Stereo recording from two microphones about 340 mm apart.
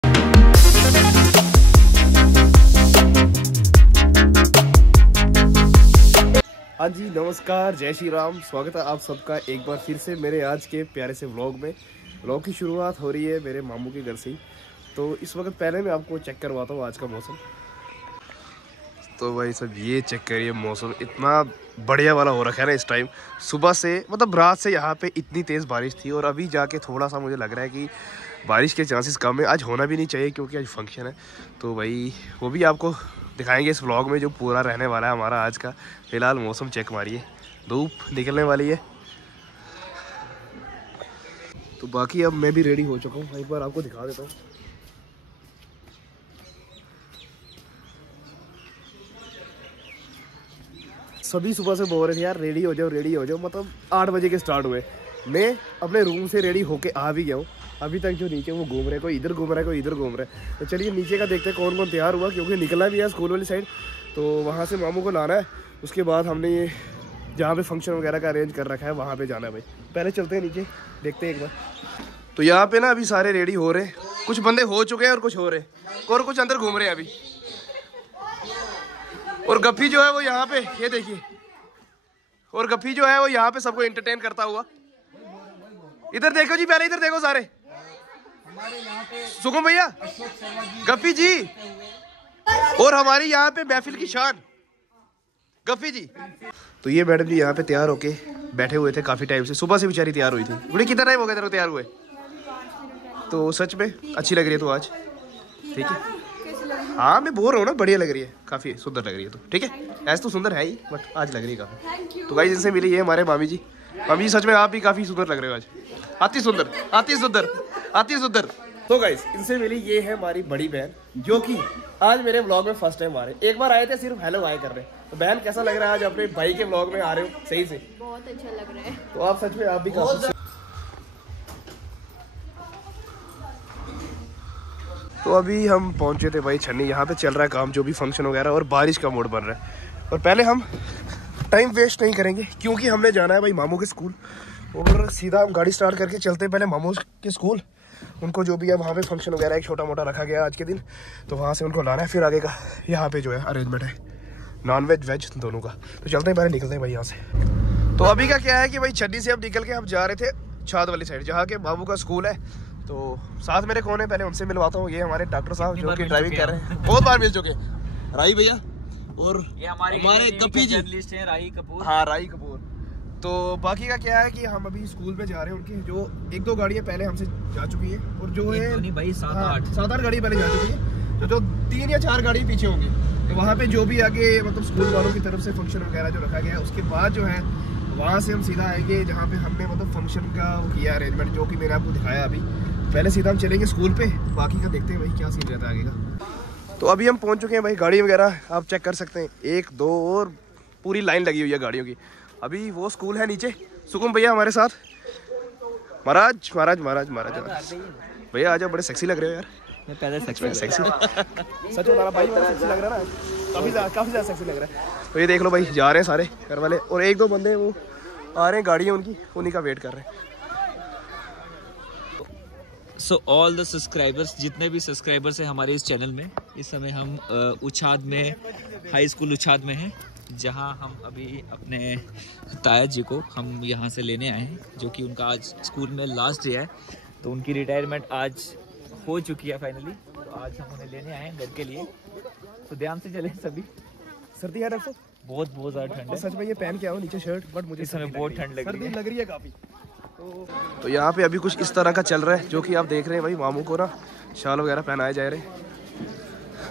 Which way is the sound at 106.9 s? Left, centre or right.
Centre.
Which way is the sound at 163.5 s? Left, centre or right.
Centre.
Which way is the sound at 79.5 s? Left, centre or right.
Centre.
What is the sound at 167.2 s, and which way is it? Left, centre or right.
Speech, centre.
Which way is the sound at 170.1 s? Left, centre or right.
Centre.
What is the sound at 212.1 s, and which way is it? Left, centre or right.
Speech, centre.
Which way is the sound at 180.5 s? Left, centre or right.
Centre.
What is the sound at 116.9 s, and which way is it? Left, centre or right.
Speech, centre.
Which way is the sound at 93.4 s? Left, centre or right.
Centre.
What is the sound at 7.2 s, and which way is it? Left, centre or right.
Speech, centre.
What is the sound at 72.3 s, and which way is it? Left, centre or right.
A man's voice, centre.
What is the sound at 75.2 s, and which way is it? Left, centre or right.
A man's voice, centre.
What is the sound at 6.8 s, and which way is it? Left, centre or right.
Music, centre.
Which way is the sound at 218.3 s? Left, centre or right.
Centre.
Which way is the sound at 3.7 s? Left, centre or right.
Centre.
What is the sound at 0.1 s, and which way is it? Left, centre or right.
Music, centre.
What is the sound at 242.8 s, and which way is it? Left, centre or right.
Speech, centre.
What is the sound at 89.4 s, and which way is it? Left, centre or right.
A man's voice, centre.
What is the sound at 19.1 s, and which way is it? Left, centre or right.
Speech, centre.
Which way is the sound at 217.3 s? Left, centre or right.
Centre.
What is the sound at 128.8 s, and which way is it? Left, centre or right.
Speech, centre.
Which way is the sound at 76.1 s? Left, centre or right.
Centre.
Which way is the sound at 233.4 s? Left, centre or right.
Centre.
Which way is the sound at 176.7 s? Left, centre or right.
Centre.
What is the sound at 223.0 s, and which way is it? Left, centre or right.
Speech, centre.